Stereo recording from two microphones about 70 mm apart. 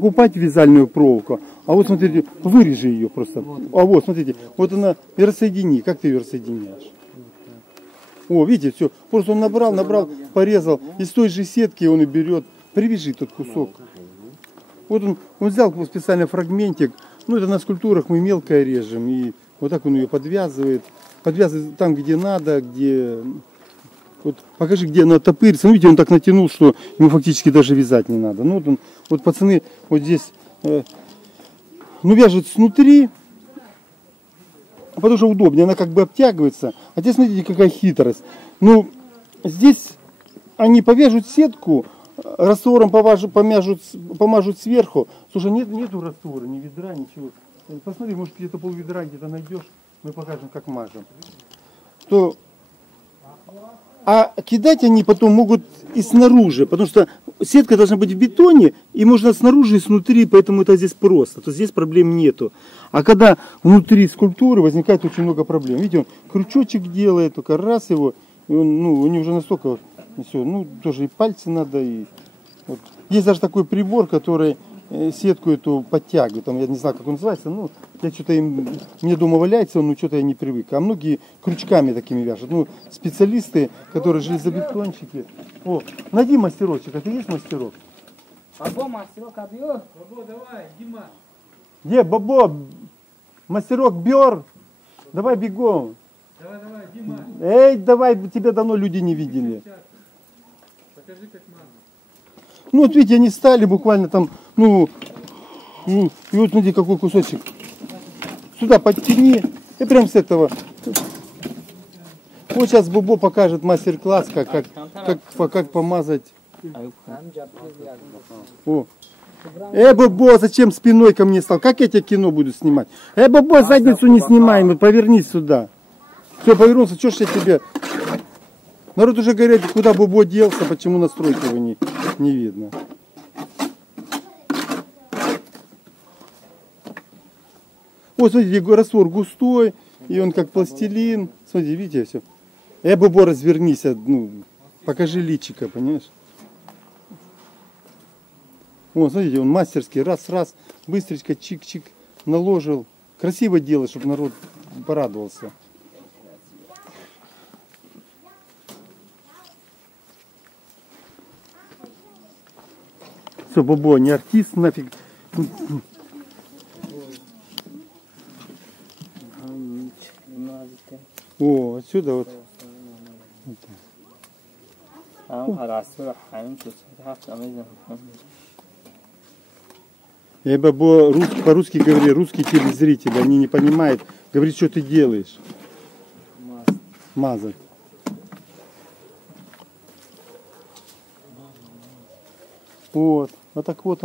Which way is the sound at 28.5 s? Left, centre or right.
Right.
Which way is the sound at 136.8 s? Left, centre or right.
Centre.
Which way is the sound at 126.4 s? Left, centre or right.
Centre.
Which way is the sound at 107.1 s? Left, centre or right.
Right.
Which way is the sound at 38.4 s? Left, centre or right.
Centre.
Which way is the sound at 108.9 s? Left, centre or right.
Right.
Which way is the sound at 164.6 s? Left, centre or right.
Centre.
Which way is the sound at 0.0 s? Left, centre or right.
Left.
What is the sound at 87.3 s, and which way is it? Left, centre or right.
Speech, left.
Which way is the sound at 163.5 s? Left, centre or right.
Left.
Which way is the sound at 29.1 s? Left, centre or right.
Centre.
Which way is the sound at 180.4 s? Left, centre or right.
Centre.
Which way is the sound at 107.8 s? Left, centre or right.
Right.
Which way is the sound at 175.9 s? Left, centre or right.
Centre.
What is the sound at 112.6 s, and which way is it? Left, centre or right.
Speech, centre.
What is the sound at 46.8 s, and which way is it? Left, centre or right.
Speech, right.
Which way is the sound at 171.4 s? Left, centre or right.
Centre.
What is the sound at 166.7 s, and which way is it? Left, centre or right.
Bird, centre.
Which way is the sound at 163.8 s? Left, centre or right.
Left.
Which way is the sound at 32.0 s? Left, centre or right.
Centre.